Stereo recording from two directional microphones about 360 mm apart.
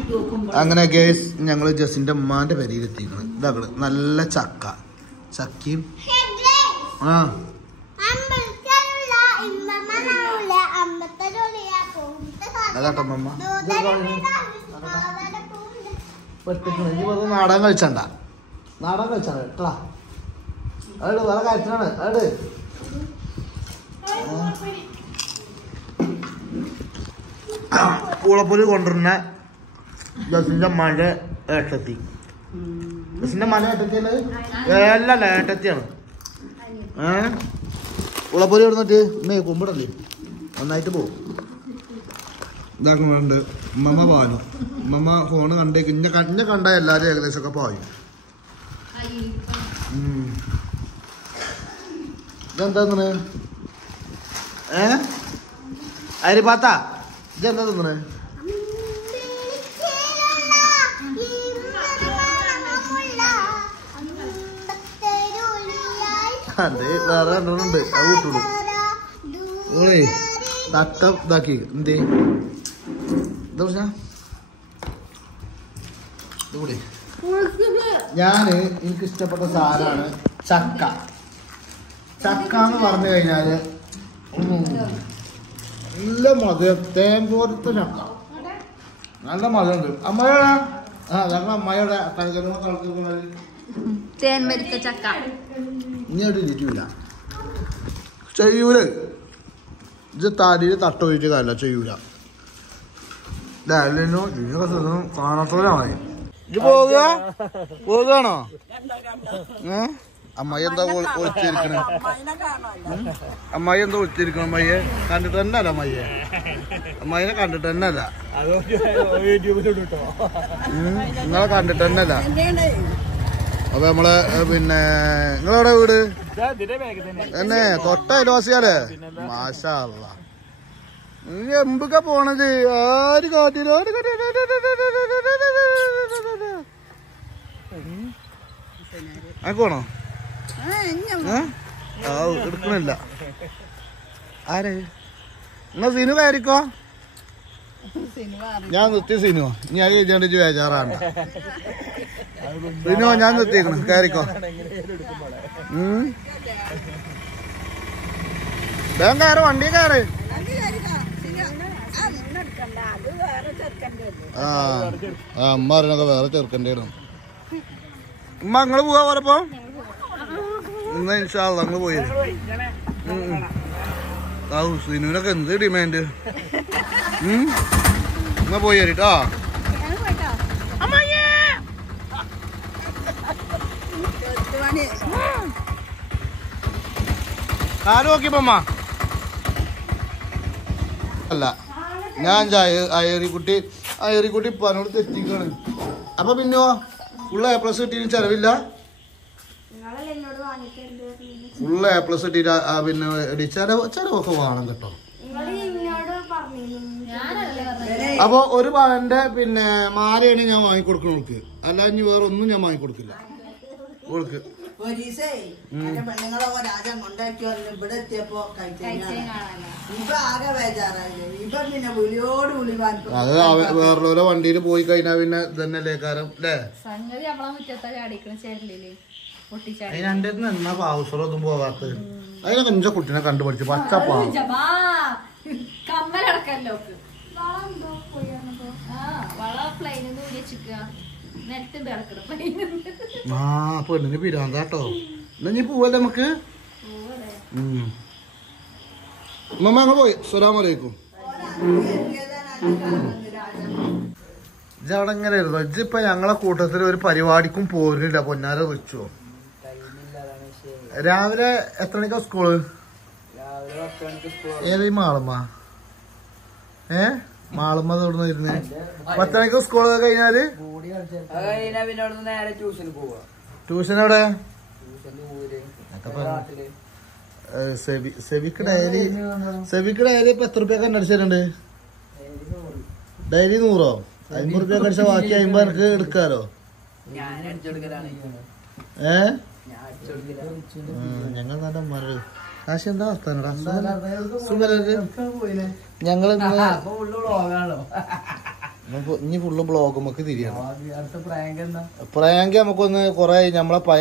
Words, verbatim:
അങ്ങനെ ഗേസ് ഞങ്ങൾ ജസിന്റെ ഉമ്മാന്റെ പെരയിലെത്തിക്കണം. ഇതാക്കള് നല്ല ചക്ക ചക്കയും ആ അതാട്ടമ്മ നാടൻ കളിച്ചണ്ട നാടൻ കളിച്ചാണ് കേട്ടാ. അത് വേറെ കാര്യത്തിനാണ്. അത് പൂളപ്പൊരി കൊണ്ടുവരുന്ന ജസിന്റെ അമ്മാന്റെ ഏട്ടത്തി. ജസിന്റെ അമ്മാന്റെ ഏട്ടത്തിയാണ് അല്ലല്ല ഏട്ടത്തിയാണ്. ഏഹ് പൂളപ്പൊരി കൊടുന്നിട്ട് ഇന്ന് കുമ്പിടല്ലേ നന്നായിട്ട് പോകും. ഇതാക്കുന്നുണ്ട് ഉമ്മമ്മ പാലും ഉമ്മമ്മ ഫോണ് കണ്ടേക്ക് ഇന്നെ കഞ്ഞ കണ്ട എല്ലാരും ഏകദേശം ഒക്കെ പായും. ഇതെന്താ തിന്നണ്? ഏ അരിപാത്ത ഇതെന്താ തിന്നണ്? അത് വേറെ രണ്ടെണ്ണുണ്ട് അത് കൂട്ടുള്ളൂ. ഓളേ തട്ട ഇതാക്കി എന്തേ എന്താ പറഞ്ഞ ഇതൂടെ ഞാന് എനിക്ക് ഇഷ്ടപ്പെട്ട സാധനമാണ് ചക്ക. ചക്ക എന്ന് പറഞ്ഞു കഴിഞ്ഞാല് നല്ല മധുരം തേൻ പോലത്തെ ചക്ക നല്ല മധുരമുണ്ട്. അമ്മയോടെ ആ ഞങ്ങൾ അമ്മയോടെ ഇനി അവിടെ ഇരിക്കൂല ചെയ്യൂല്. ഇത് താടിയിൽ തട്ടൊഴിച്ച് കാര്യമില്ല ചെയ്യൂല. കാണത്തോലാണ് ഇത് പോവുക പോവുകയാണോ? ഏ അമ്മായി എന്താ ഒളിച്ചിരിക്കണേ? അമ്മായി എന്താ ഒളിച്ചിരിക്കണം? അമ്മയെ കണ്ടിട്ട് തന്നെ അല്ല അമ്മയെ അമ്മായിനെ കണ്ടിട്ട് തന്നെ അല്ല നിങ്ങളെ കണ്ടിട്ട് തന്നെ അല്ല. അപ്പൊ നമ്മളെ പിന്നെ നിങ്ങളെവിടെ വീട്? എന്നെ തൊട്ട അയൽവാസിയാലേ? മാഷാ അല്ലാഹ്. നീ എമ്പൊക്കെ പോണത് ആര് കാട്ടില്ല ആക്കോണോ? ആ എടുക്കണില്ല. ആര് എന്നാ സിനു കയറിക്കോ. ഞാൻ നിർത്തി സിനു ഞാൻ കഴിച്ചാണ്ട് ബേജാറാണ്. സിനു ഞാൻ നിർത്തിയേക്കണം കയറിക്കോ. ഉം വേഗം കയറ് വണ്ടി കയറ്. ആ ആ അമ്മ അറിഞ്ഞൊക്കെ വേറെ ചെറുക്കൻ്റെ മങ്ങള് പോവാ പറഞ്ഞപ്പോ എന്നാ ഇൻഷാ അല്ലാഹ് ഞങ്ങള് പോയി. സിനുവിനൊക്കെ എന്ത് ഡിമാൻഡ്. എന്നാ പോയി തരിട്ടാ. ആര് നോക്കിയപ്പമ്മ അല്ല ഞാൻ അയറിക്കുട്ടി അയറിക്കുട്ടി ഇപ്പാനോട് തെറ്റിക്കാണ്. അപ്പൊ പിന്നോ full A plus കിട്ടിയും ചെലവില്ല. Full A plus കിട്ടിയിട്ട് പിന്നെ ചെലവൊക്കെ വേണം കേട്ടോ. അപ്പൊ ഒരു പവന്റെ പിന്നെ മാലയാണ് ഞാൻ വാങ്ങിക്കൊടുക്കണം അവൾക്ക്. അല്ല ഇനി വേറെ ഒന്നും ഞാൻ വാങ്ങിക്കൊടുക്കില്ല അവൾക്ക്. പെണ്ണുങ്ങളെ രാജം കൊണ്ടാക്കിയോ ഇവിടെ എത്തിയപ്പോ ഇപ്പൊ ആകെ ബേജാറായില്ലേ. ഇപ്പൊ പിന്നെ വിളിയോട് വിളി അത് വേറെ വണ്ടിയിൽ പോയി കഴിഞ്ഞാ പിന്നെ ഇതന്നെയല്ലേ കാരം അല്ലേ. എന്നാ പാവസറൊന്നും പോകാത്തത്. അതിനൊക്കെ എന്റെ കുട്ടീനെ കണ്ടുപിടിച്ചു പച്ചപ്പാ. ആ പെണ്ണിന് പിരാന്താട്ടോ. എന്നാ നീ പോവല്ലേ നമുക്ക്. ഉമ്മ ഞങ്ങൾ പോയി. അസ്സലാമു അലൈക്കും. ഇജവിടെ എങ്ങനെ ആയിരുന്നു ഇജിപ്പൊ ഞങ്ങളെ കൂട്ടത്തിൽ ഒരു പരിപാടിക്കും പോരില്ല. പൊന്നാര വെച്ചോ രാവിലെ എത്ര മണിക്കാ സ്കൂള്? ഏത് മാളമ്മ ഏ മാളമ്മ തൊടുന്ന ഇരുന്ന് പത്ത് മണിക്ക് സ്കൂളൊക്കെ കഴിഞ്ഞാല് ട്യൂഷൻ എവിടെ? സെവിക്ക് ഡയറി സെവിക്ക് ഡയറി ഇപ്പൊ എത്ര റുപ്യൊക്കെ അടിച്ചിട്ടുണ്ട്? ഡയറി നൂറോ അമ്പത് റുപ്യൊക്കെ അടിച്ച ബാക്കി അമ്പത് എനിക്ക് എടുക്കാലോ. ഏ ഞങ്ങൾ നല്ല മറു കാശ് എന്താ വർത്താനടാ? ഞങ്ങള് ഇനി ഫുള്ള് ബ്ലോഗ് നമുക്ക് തിരിയണം. പ്രാങ്ക് നമുക്കൊന്ന് കൊറേ നമ്മളെ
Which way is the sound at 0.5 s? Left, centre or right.
Centre.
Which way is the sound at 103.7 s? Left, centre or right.
Centre.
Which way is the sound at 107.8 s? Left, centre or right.
Centre.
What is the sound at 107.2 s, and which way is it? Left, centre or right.
Speech, centre.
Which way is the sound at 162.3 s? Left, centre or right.
Right.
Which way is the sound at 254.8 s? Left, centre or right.
Centre.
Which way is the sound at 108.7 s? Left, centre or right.
Centre.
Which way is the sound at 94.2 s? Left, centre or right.
Centre.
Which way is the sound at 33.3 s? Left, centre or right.
Centre.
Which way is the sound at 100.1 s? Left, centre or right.
Centre.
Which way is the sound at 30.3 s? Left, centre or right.
Centre.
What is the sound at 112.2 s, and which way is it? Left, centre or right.
A man's voice, centre.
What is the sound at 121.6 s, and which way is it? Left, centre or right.
Speech, centre.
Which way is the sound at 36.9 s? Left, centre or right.
Centre.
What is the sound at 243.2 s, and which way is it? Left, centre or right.
A man's voice, centre.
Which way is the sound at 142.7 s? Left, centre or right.
Centre.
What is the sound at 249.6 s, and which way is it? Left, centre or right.
A man's voice, centre.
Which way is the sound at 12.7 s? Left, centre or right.
Centre.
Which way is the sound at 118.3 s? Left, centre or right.
Right.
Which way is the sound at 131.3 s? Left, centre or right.
Centre.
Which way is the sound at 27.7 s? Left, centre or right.
Centre.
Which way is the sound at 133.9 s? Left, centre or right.
Centre.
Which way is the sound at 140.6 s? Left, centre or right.
Centre.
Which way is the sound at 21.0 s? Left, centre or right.
Centre.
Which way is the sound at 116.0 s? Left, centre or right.
Centre.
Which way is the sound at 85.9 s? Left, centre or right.
Centre.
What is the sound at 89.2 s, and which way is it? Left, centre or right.
A man's voice, centre.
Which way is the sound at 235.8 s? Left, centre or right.
Centre.